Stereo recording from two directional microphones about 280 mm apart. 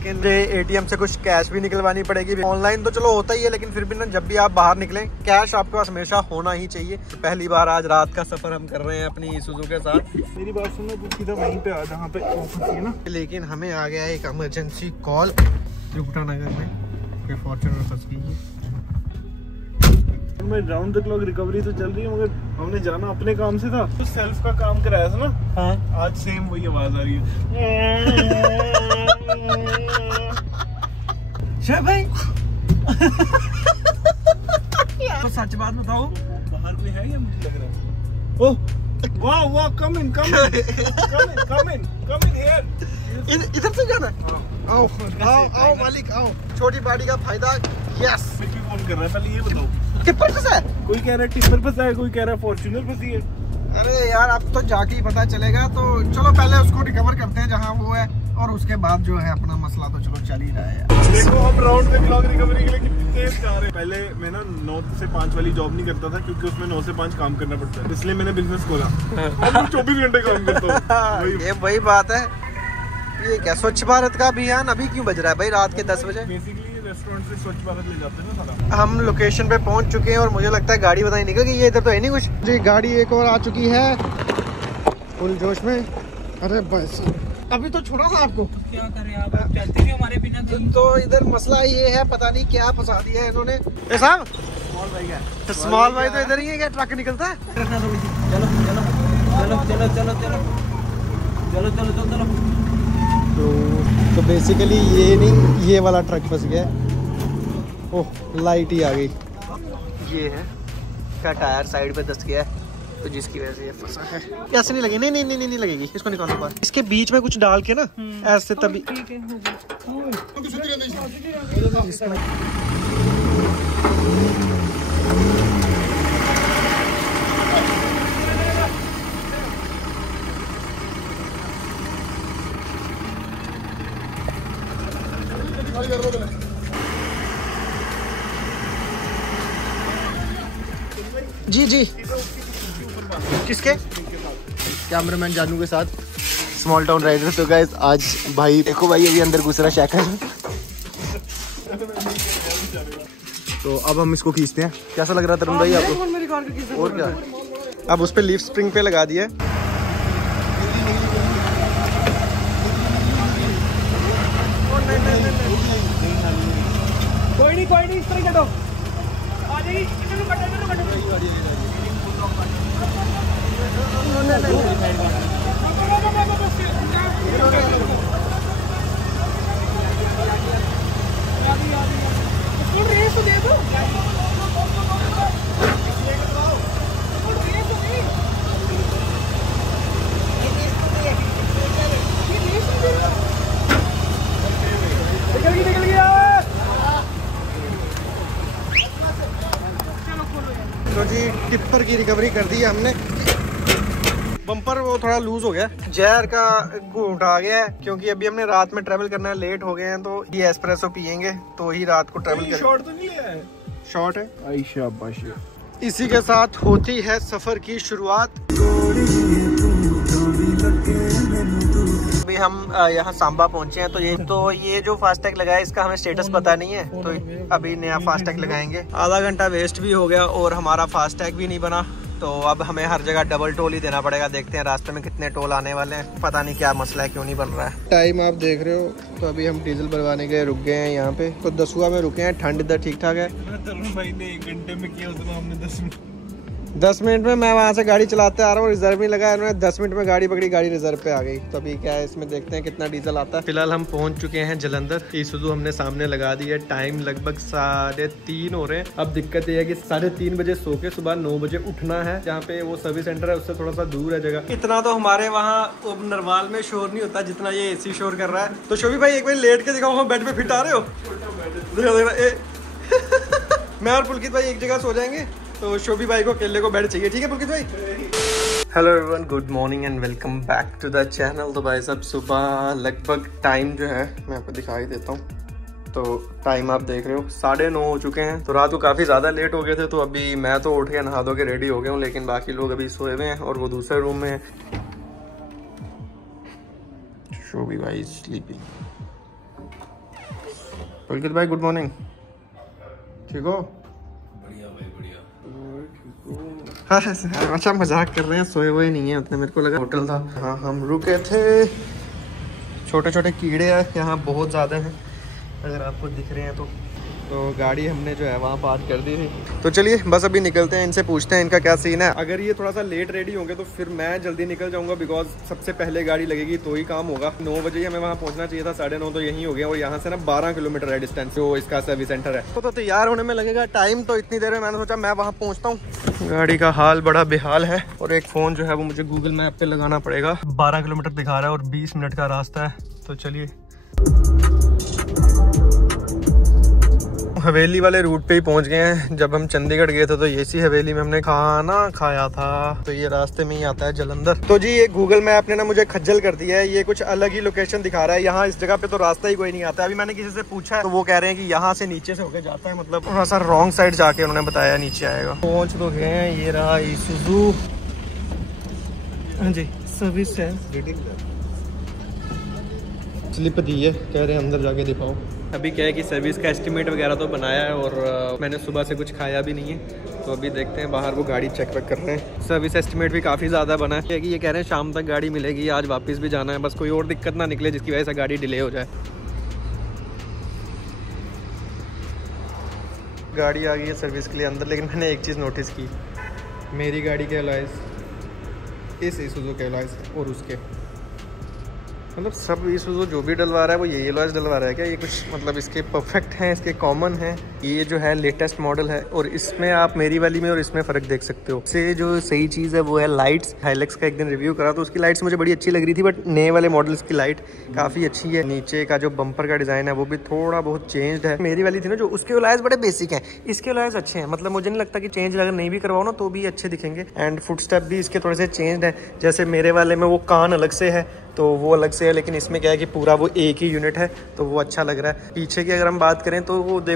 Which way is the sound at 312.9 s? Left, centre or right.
Centre.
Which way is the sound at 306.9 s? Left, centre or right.
Centre.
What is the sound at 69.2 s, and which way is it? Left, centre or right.
A man's voice, centre.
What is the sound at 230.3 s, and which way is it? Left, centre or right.
Speech, centre.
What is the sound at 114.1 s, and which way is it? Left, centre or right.
Speech, centre.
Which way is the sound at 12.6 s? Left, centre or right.
Right.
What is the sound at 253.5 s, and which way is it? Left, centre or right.
A man's voice, centre.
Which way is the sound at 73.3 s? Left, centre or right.
Centre.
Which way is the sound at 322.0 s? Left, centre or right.
Centre.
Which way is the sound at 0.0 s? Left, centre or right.
Centre.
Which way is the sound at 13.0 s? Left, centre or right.
Centre.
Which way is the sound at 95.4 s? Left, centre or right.
Centre.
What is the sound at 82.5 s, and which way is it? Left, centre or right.
Speech, centre.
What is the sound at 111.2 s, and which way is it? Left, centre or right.
Speech, centre.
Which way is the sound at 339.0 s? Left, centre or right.
Centre.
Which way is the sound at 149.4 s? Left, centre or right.
Centre.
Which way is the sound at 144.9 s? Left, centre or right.
Centre.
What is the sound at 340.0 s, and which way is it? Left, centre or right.
Speech, centre.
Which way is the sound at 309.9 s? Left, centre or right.
Centre.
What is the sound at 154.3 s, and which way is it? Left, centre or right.
Speech, centre.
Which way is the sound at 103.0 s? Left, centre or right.
Centre.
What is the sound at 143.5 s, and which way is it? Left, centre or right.
Speech, centre.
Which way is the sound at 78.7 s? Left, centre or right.
Centre.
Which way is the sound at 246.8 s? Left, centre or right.
Centre.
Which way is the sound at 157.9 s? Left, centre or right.
Centre.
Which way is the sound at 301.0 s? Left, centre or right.
Centre.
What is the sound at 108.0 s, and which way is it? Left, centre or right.
Speech, centre.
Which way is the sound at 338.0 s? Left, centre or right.
Centre.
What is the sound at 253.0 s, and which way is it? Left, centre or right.
Speech, centre.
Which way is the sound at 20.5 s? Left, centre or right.
Centre.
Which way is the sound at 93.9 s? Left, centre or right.
Centre.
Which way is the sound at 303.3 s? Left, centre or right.
Centre.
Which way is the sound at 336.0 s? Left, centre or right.
Centre.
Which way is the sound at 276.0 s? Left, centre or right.
Centre.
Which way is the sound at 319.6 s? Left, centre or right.
Centre.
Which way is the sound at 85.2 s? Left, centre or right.
Centre.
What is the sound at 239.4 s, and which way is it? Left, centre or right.
Speech, centre.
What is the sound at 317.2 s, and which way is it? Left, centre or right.
Speech, centre.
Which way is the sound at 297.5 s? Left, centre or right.
Centre.